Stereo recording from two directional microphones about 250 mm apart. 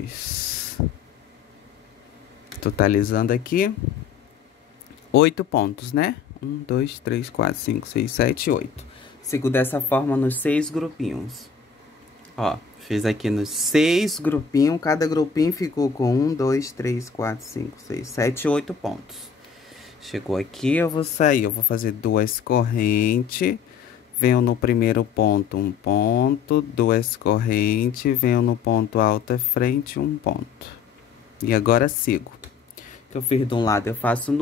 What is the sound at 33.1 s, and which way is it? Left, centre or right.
Speech, left.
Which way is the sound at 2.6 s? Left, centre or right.
Left.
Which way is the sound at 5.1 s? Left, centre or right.
Left.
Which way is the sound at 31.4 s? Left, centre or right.
Left.